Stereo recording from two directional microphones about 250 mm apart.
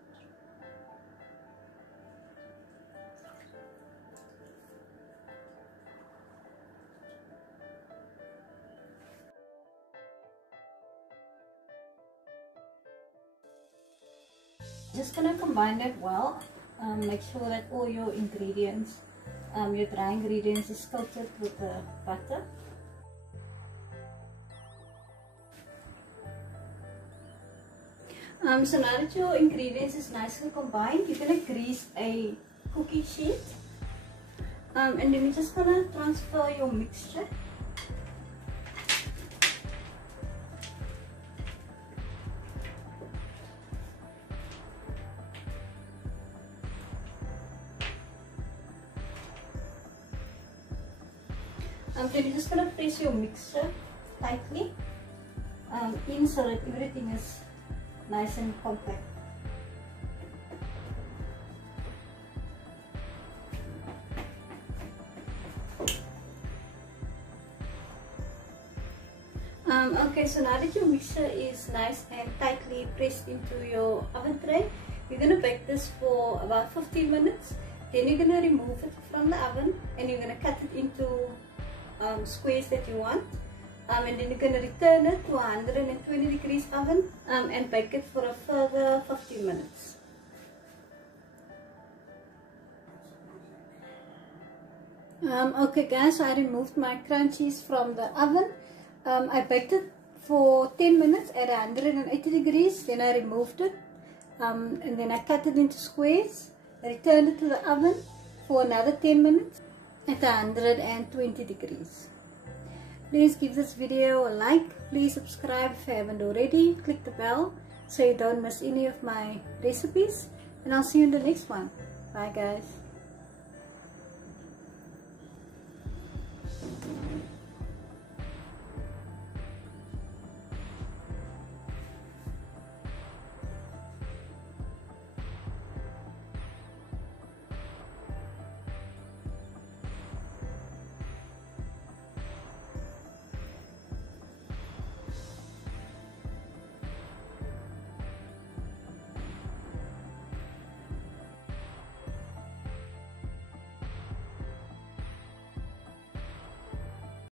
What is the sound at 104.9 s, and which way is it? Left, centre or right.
A woman's voice, centre.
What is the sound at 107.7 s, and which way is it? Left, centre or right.
Speech, centre.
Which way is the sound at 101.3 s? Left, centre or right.
Centre.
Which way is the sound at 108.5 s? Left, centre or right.
Centre.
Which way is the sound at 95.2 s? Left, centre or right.
Centre.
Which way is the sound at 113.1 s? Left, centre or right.
Centre.